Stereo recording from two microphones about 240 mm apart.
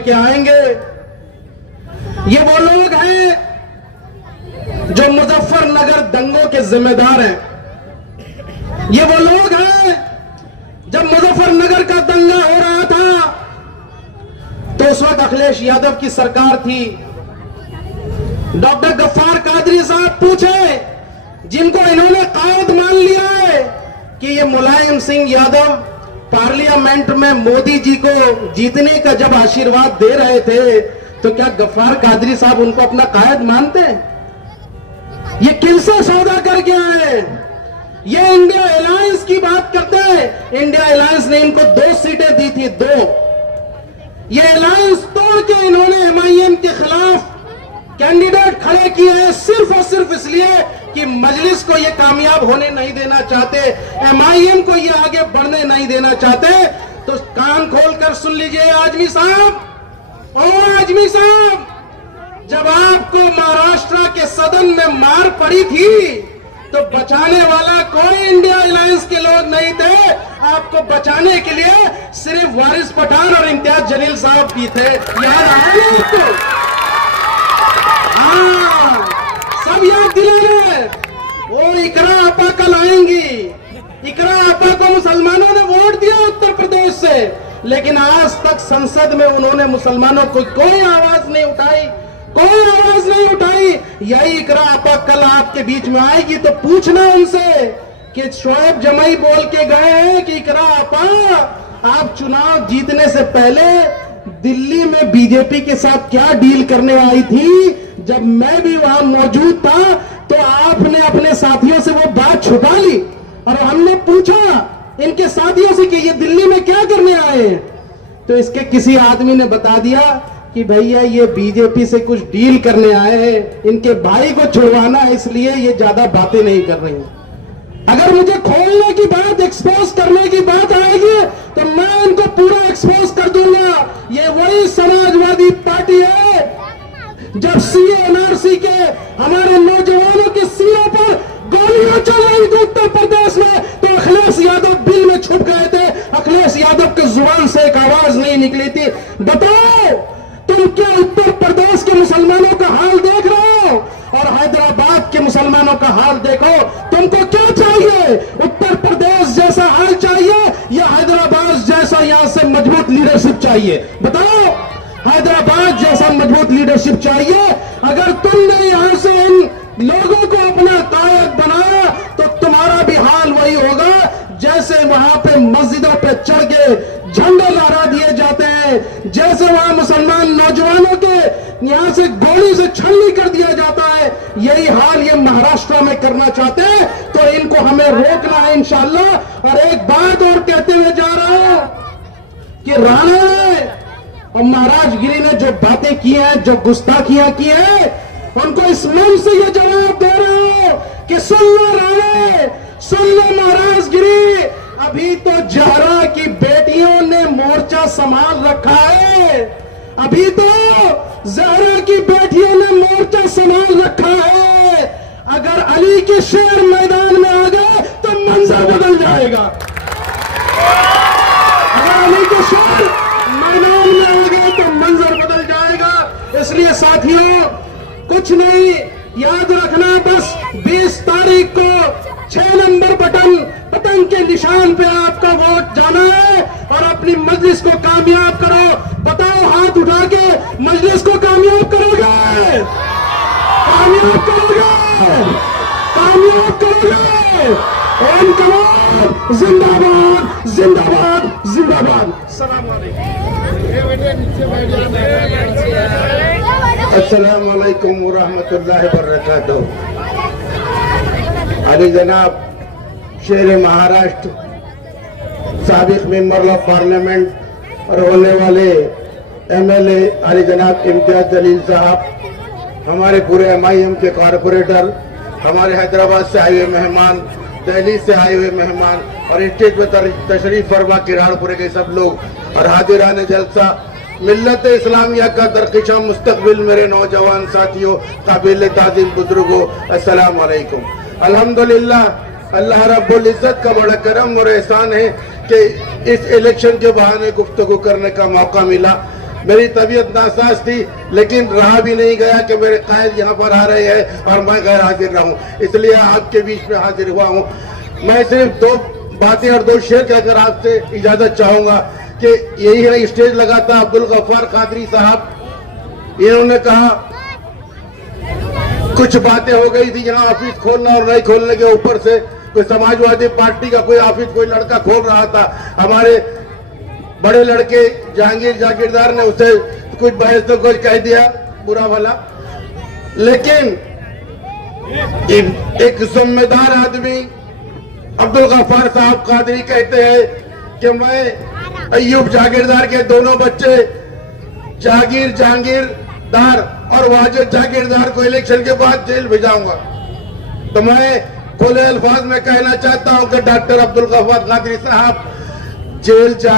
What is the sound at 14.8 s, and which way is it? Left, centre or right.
A man's voice, left.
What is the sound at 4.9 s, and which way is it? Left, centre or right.
A man's voice, left.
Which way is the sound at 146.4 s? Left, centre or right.
Left.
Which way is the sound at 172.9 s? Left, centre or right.
Left.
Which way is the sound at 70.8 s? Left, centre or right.
Left.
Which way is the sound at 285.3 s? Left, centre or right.
Left.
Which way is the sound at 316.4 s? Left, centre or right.
Left.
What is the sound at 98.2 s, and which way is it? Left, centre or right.
Speech, left.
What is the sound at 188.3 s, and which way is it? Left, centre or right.
A man's voice, left.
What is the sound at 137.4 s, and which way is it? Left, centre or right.
Speech, left.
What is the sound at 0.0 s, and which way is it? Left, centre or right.
A man's voice, left.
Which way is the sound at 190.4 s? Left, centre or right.
Left.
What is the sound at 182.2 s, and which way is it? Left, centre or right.
A man's voice, left.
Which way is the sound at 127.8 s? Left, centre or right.
Left.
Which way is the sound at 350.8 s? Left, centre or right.
Left.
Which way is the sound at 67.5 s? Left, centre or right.
Left.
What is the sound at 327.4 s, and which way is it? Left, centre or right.
A man's voice, left.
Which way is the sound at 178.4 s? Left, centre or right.
Left.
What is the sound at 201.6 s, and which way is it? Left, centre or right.
Music, left.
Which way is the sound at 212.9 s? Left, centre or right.
Left.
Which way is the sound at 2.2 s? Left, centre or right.
Left.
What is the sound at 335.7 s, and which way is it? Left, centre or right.
A man's voice, left.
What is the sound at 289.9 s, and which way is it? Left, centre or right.
A man's voice, left.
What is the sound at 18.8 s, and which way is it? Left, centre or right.
A man's voice, left.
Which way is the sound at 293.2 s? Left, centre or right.
Left.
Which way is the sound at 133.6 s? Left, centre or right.
Left.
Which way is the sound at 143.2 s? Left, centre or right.
Left.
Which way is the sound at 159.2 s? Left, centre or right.
Left.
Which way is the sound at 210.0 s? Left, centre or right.
Left.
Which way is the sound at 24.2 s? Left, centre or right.
Left.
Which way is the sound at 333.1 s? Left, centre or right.
Left.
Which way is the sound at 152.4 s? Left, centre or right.
Left.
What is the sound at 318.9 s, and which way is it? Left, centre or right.
A man's voice, left.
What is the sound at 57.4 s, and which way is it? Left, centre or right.
A man's voice, left.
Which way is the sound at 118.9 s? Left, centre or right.
Left.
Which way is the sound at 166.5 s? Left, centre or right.
Left.